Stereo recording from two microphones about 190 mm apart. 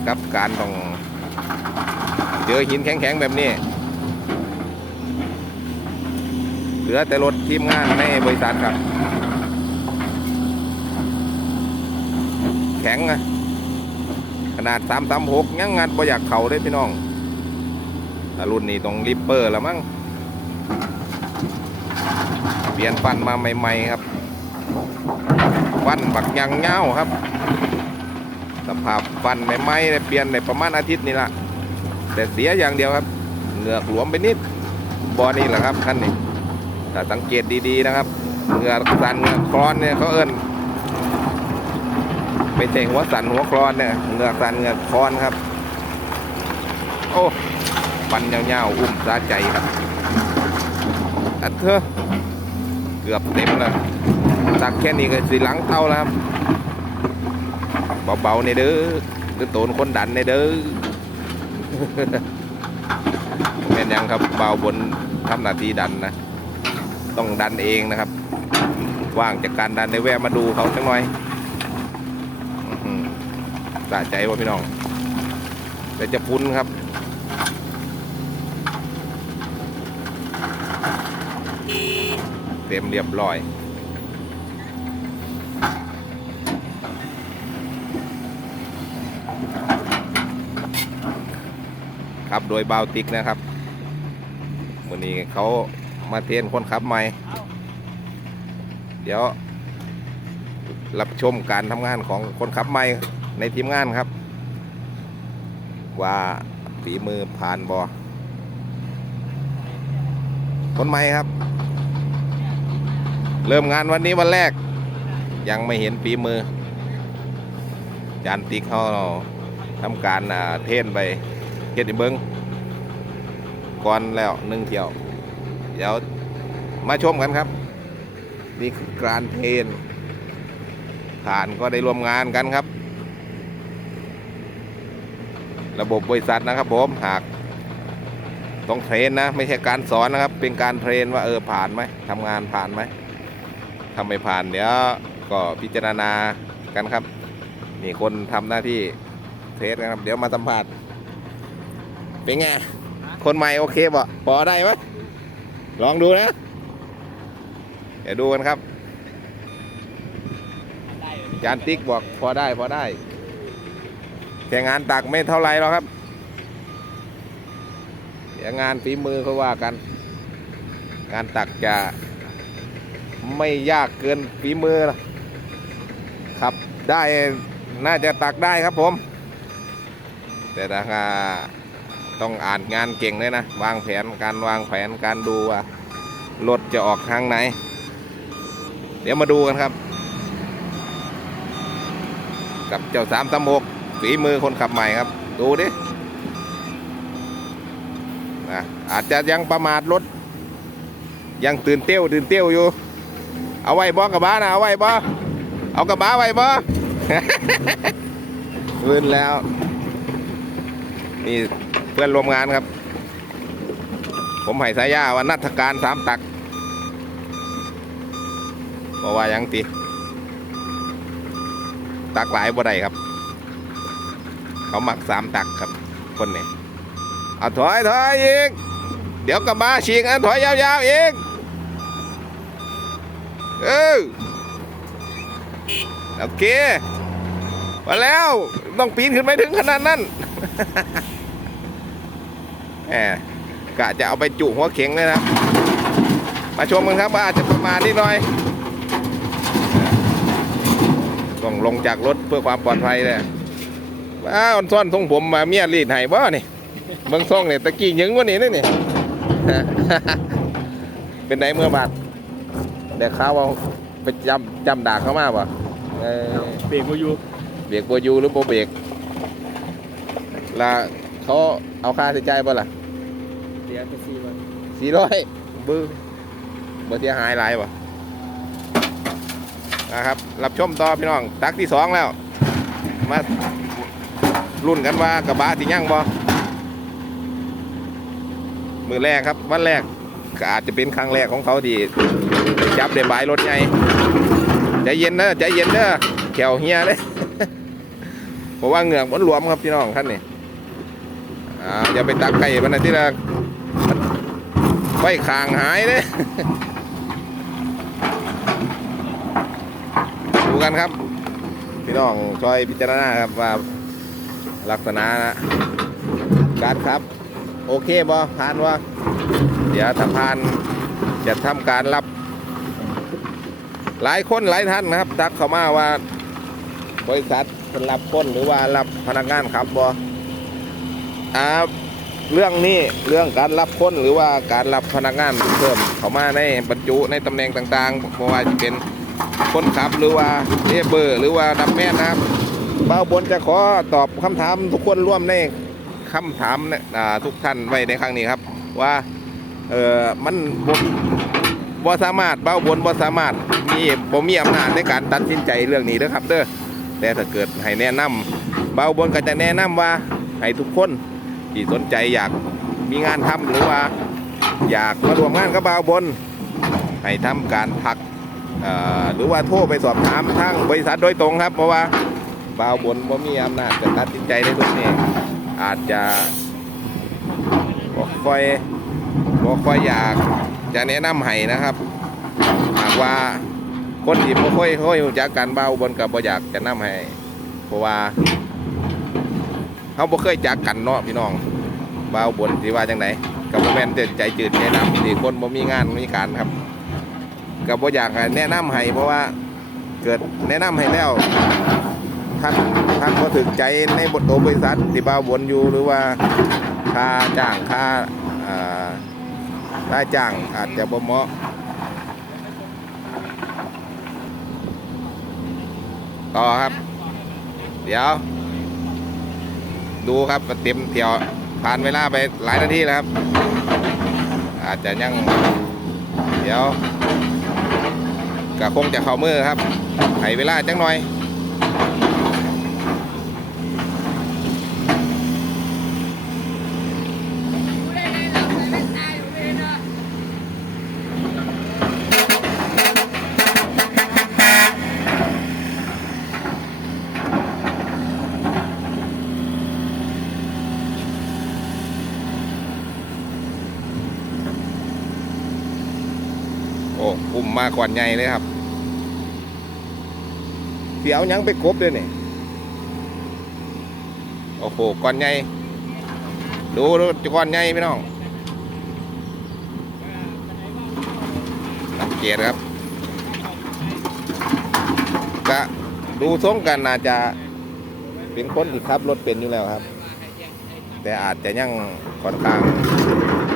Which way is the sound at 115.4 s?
5° right (ahead or behind).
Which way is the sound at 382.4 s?
20° left (ahead or behind).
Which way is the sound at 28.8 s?
5° left (ahead or behind).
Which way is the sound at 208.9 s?
25° right (ahead or behind).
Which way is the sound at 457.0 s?
Centre (ahead or behind).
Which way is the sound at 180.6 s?
5° left (ahead or behind).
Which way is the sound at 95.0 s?
10° left (ahead or behind).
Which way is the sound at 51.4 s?
10° left (ahead or behind).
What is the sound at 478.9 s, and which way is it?
Speech, 25° left (ahead or behind).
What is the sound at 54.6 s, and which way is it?
Speech, 10° left (ahead or behind).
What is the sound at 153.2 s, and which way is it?
Speech, 5° left (ahead or behind).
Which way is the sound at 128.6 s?
15° right (ahead or behind).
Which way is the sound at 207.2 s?
5° right (ahead or behind).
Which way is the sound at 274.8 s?
20° right (ahead or behind).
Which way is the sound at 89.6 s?
10° left (ahead or behind).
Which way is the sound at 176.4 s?
20° left (ahead or behind).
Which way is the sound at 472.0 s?
Centre (ahead or behind).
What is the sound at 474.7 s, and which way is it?
Bird, 5° left (ahead or behind).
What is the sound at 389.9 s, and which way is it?
Speech, centre (ahead or behind).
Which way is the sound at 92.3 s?
5° left (ahead or behind).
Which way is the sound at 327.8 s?
35° left (ahead or behind).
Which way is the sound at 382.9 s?
5° left (ahead or behind).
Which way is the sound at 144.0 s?
5° left (ahead or behind).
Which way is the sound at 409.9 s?
15° left (ahead or behind).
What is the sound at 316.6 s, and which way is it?
Speech, 15° left (ahead or behind).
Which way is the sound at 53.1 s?
5° left (ahead or behind).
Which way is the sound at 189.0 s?
5° left (ahead or behind).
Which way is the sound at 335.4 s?
15° right (ahead or behind).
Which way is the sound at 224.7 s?
Centre (ahead or behind).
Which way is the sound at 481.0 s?
15° left (ahead or behind).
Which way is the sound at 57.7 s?
5° left (ahead or behind).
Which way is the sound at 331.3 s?
5° left (ahead or behind).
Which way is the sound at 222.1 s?
5° right (ahead or behind).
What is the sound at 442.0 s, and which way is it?
Vehicle, 55° left (ahead or behind).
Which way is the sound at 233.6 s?
Centre (ahead or behind).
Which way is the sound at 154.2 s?
30° left (ahead or behind).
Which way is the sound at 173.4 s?
Centre (ahead or behind).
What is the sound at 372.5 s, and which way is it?
Speech, 20° left (ahead or behind).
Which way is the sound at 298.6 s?
5° left (ahead or behind).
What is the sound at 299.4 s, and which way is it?
Speech, 15° left (ahead or behind).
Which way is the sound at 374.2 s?
5° left (ahead or behind).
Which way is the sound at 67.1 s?
10° left (ahead or behind).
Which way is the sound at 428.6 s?
Centre (ahead or behind).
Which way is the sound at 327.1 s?
25° left (ahead or behind).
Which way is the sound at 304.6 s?
Centre (ahead or behind).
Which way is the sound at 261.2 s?
Centre (ahead or behind).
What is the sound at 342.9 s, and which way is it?
Speech, 15° left (ahead or behind).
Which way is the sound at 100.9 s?
Centre (ahead or behind).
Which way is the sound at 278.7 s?
Centre (ahead or behind).